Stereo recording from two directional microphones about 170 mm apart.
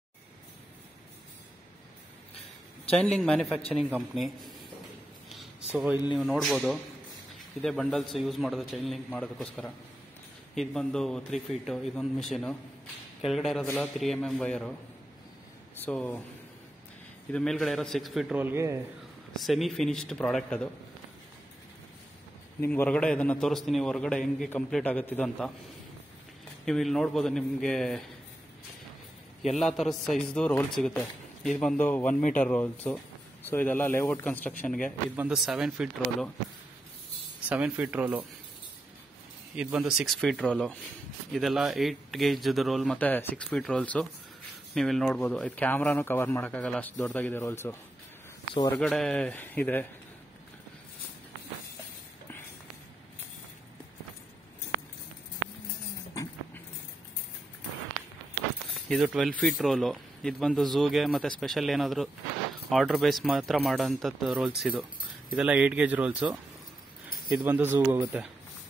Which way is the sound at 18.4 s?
15° right (ahead or behind).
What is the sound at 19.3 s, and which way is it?
A man's voice, centre (ahead or behind).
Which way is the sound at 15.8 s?
10° left (ahead or behind).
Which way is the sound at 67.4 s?
10° right (ahead or behind).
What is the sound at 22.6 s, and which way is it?
Speech, 15° left (ahead or behind).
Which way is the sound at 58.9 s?
Centre (ahead or behind).